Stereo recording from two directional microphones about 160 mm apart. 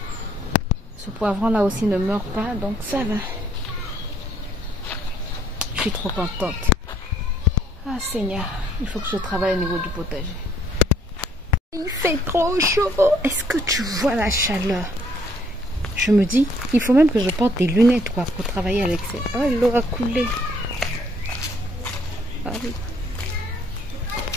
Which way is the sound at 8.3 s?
5° right (ahead or behind).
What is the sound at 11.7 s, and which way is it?
Speech, 20° right (ahead or behind).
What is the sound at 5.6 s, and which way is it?
Speech, 10° right (ahead or behind).